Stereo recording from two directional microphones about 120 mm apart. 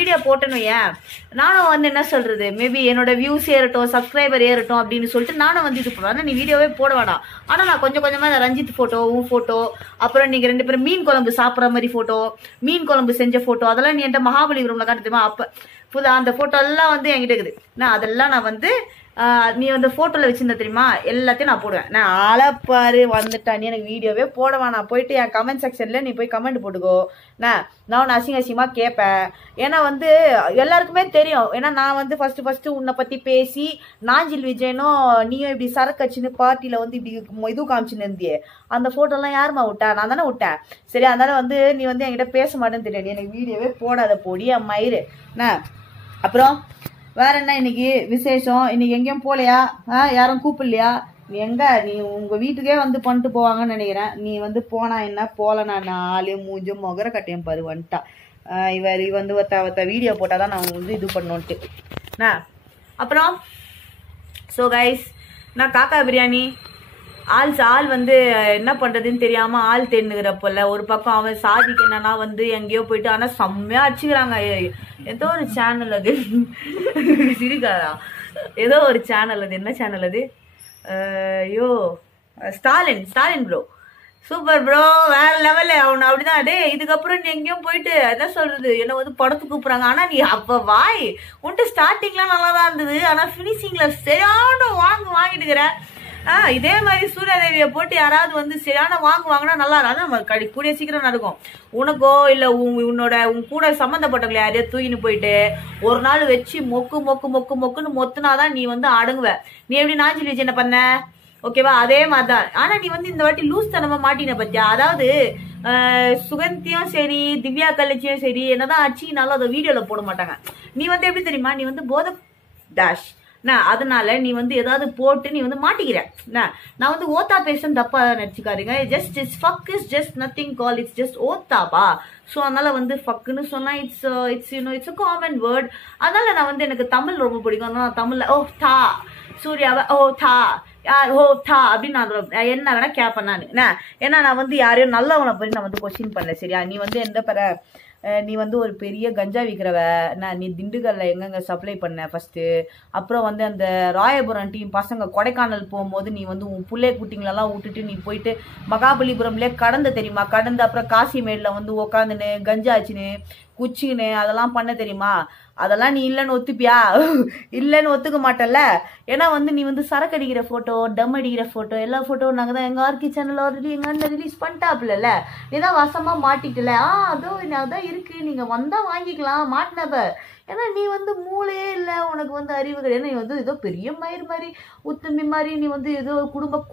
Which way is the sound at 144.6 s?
5° left (ahead or behind).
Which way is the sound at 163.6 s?
5° left (ahead or behind).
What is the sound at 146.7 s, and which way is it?
Speech, 10° left (ahead or behind).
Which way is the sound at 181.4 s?
5° right (ahead or behind).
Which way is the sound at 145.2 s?
Centre (ahead or behind).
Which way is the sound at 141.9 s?
25° left (ahead or behind).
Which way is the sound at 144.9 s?
25° left (ahead or behind).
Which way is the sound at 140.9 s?
30° left (ahead or behind).